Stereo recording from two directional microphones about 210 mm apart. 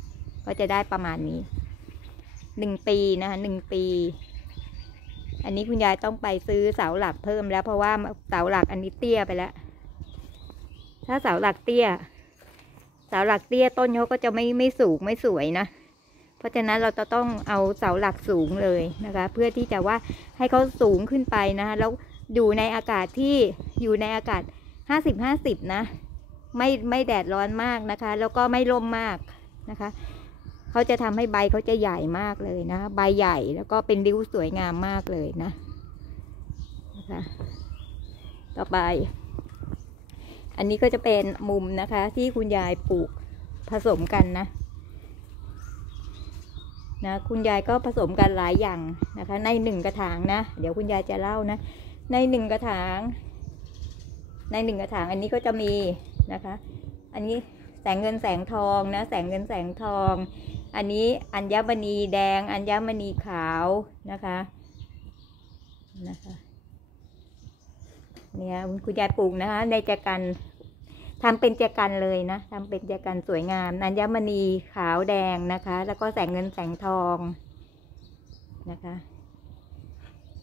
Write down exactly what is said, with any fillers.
ก็จะได้ประมาณนี้หนึ่งปีนะคะหนึ่งปีอันนี้คุณยายต้องไปซื้อเสาหลักเพิ่มแล้วเพราะว่าเสาหลักอันนี้เตี้ยไปแล้วถ้าเสาหลักเตี้ยเสาหลักเตี้ยต้นเขาก็จะไม่ไม่สูงไม่สวยนะเพราะฉะนั้นเราจะต้องเอาเสาหลักสูงเลยนะคะเพื่อที่จะว่าให้เขาสูงขึ้นไปนะคะแล้วอยู่ในอากาศที่อยู่ในอากาศห้าสิบห้าสิบนะไม่ไม่แดดร้อนมากนะคะแล้วก็ไม่ร่มมากนะคะเขาจะทำให้ใบเขาจะใหญ่มากเลยนะใบใหญ่แล้วก็เป็นริ้วสวยงามมากเลยนะนะคะต่อไปอันนี้ก็จะเป็นมุมนะคะที่คุณยายปลูกผสมกันนะนะคุณยายก็ผสมกันหลายอย่างนะคะในหนึ่งกระถางนะเดี๋ยวคุณยายจะเล่านะในหนึ่งกระถางในหนึ่งกระถางอันนี้ก็จะมีนะคะอันนี้แสงเงินแสงทองนะแสงเงินแสงทองอันนี้อัญมณีแดงอัญมณีขาวนะคะนะคะเนี่ยคุณยายปลูกนะคะในแจกันทำเป็นแจกันเลยนะทำเป็นแจกันสวยงามอัญมณีขาวแดงนะคะแล้วก็แสงเงินแสงทองนะคะ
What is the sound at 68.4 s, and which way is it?
A woman's voice, 5° left (ahead or behind).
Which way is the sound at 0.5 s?
10° left (ahead or behind).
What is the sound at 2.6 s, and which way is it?
A woman's voice, 10° left (ahead or behind).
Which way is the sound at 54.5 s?
10° left (ahead or behind).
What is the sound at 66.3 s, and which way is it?
A woman's voice, 15° left (ahead or behind).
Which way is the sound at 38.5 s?
15° left (ahead or behind).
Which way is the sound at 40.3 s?
20° left (ahead or behind).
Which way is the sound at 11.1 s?
5° right (ahead or behind).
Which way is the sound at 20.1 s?
5° right (ahead or behind).